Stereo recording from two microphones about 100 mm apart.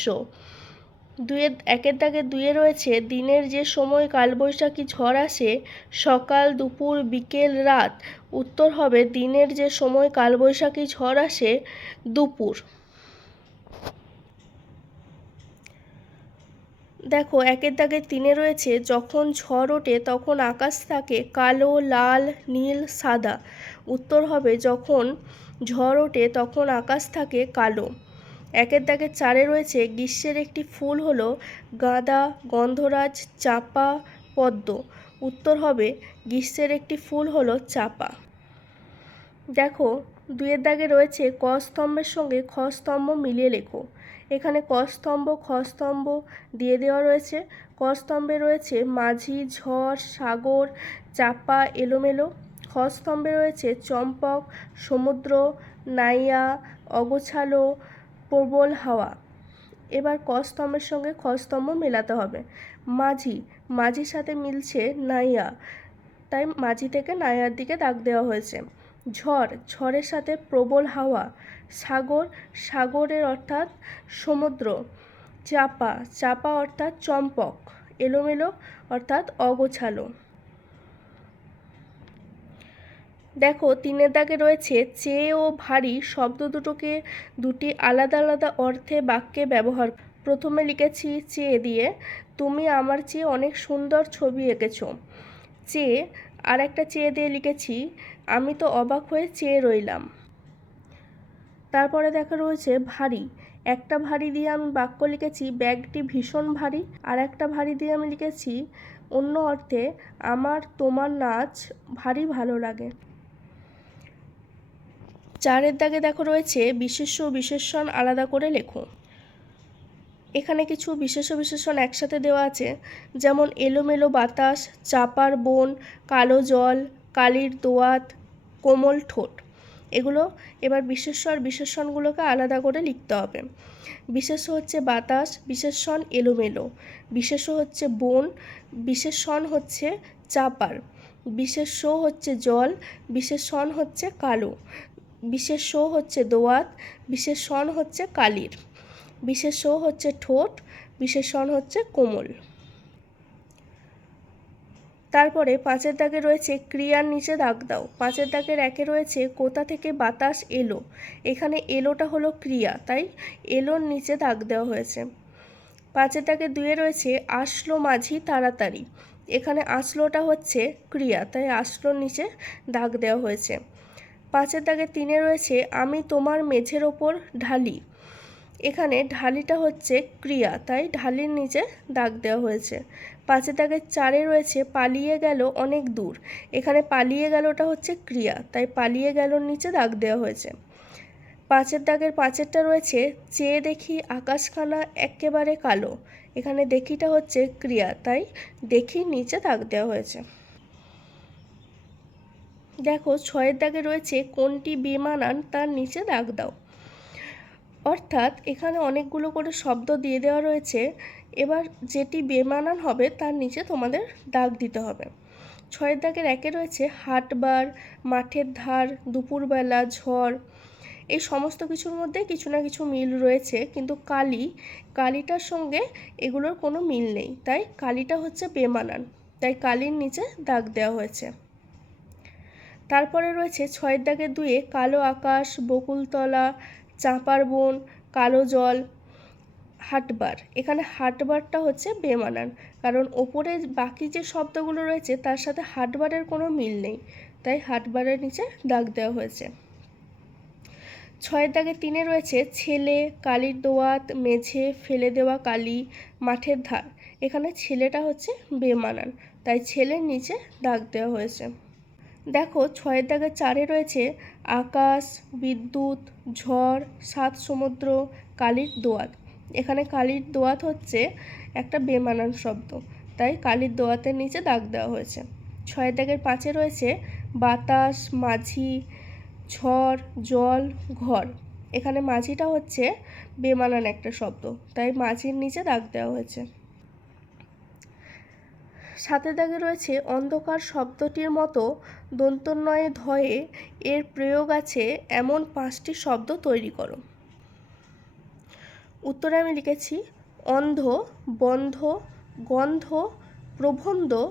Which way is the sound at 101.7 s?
25° right (ahead or behind).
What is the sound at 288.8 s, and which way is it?
A woman's voice, 15° right (ahead or behind).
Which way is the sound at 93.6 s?
35° right (ahead or behind).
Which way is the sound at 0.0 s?
5° right (ahead or behind).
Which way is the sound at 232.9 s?
5° right (ahead or behind).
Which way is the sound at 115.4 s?
Centre (ahead or behind).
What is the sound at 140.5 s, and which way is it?
A woman's voice, 5° right (ahead or behind).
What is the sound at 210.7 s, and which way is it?
A woman's voice, centre (ahead or behind).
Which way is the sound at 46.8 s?
30° right (ahead or behind).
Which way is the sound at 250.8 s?
15° right (ahead or behind).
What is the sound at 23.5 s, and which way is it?
A woman's voice, centre (ahead or behind).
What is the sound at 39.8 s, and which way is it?
A woman's voice, 35° right (ahead or behind).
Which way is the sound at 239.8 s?
5° right (ahead or behind).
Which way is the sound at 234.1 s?
10° right (ahead or behind).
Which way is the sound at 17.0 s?
5° right (ahead or behind).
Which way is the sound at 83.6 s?
40° right (ahead or behind).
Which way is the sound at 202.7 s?
10° right (ahead or behind).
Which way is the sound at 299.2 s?
10° right (ahead or behind).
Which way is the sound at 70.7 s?
30° right (ahead or behind).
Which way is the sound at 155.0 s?
20° right (ahead or behind).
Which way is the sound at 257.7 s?
10° right (ahead or behind).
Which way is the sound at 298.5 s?
5° right (ahead or behind).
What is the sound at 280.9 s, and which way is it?
A woman's voice, 15° right (ahead or behind).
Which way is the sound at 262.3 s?
20° right (ahead or behind).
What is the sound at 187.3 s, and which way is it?
A woman's voice, 15° right (ahead or behind).